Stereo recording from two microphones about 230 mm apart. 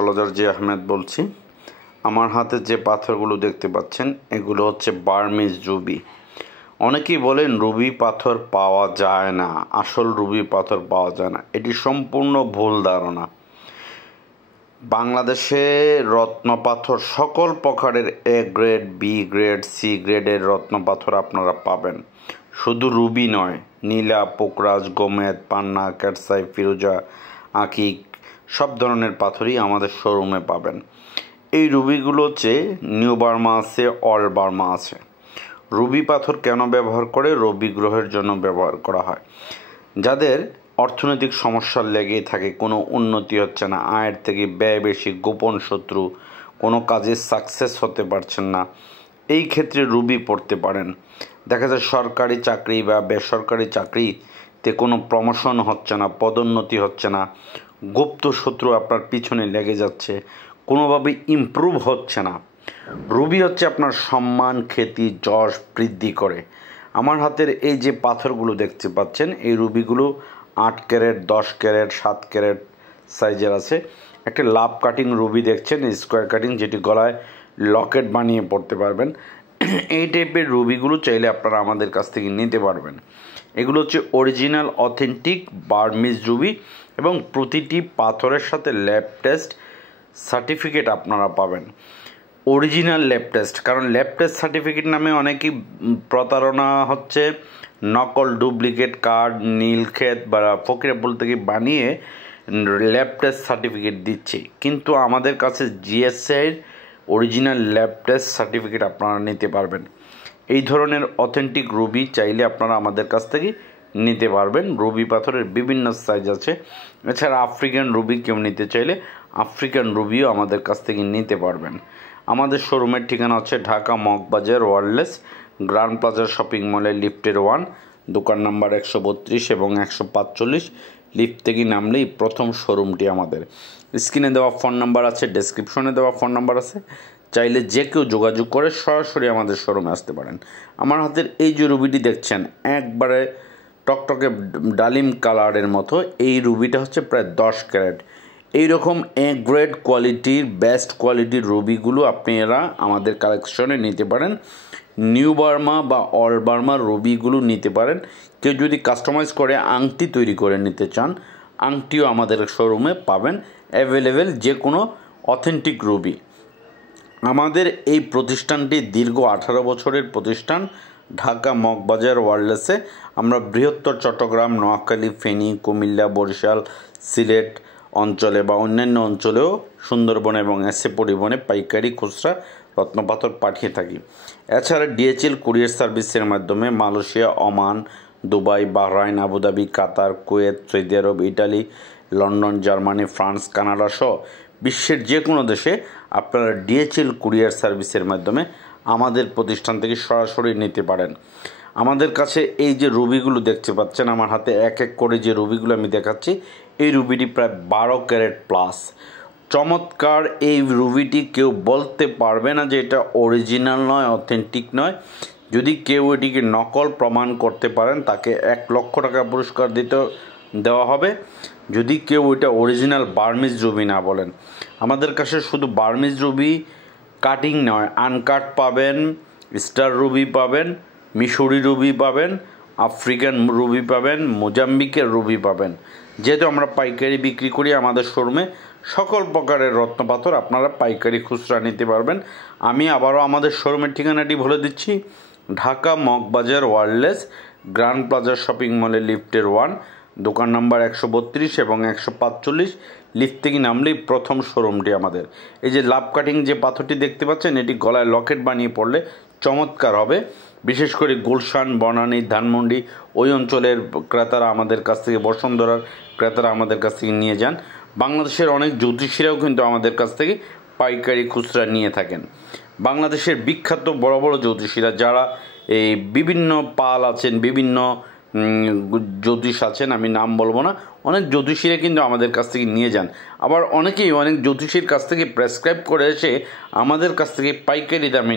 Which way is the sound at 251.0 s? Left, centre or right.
Centre.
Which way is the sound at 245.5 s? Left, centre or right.
Centre.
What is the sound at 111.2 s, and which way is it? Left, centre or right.
Speech, centre.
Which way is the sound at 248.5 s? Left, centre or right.
Left.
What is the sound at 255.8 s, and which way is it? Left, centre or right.
Speech, centre.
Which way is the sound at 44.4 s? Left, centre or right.
Centre.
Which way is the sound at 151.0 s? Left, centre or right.
Left.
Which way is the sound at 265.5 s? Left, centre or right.
Centre.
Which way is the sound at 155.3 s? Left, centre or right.
Left.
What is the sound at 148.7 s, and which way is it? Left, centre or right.
Speech, left.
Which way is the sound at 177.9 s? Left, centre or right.
Left.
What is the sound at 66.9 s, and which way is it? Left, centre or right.
Speech, centre.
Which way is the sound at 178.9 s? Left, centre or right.
Left.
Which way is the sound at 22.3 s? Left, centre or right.
Centre.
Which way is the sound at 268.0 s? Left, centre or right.
Centre.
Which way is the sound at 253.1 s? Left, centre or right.
Left.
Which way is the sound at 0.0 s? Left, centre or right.
Centre.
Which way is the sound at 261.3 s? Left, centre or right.
Centre.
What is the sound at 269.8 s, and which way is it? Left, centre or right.
Speech, left.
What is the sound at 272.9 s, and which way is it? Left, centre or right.
A man's voice, left.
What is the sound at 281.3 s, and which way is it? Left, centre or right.
Speech, centre.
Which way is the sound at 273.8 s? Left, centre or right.
Centre.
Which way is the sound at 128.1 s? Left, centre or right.
Left.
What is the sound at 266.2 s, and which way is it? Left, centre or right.
Speech, left.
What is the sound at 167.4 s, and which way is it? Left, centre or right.
Speech, left.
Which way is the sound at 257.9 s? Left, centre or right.
Left.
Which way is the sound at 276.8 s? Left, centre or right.
Left.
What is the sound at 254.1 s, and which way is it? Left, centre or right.
Speech, centre.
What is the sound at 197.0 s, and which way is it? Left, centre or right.
Speech, centre.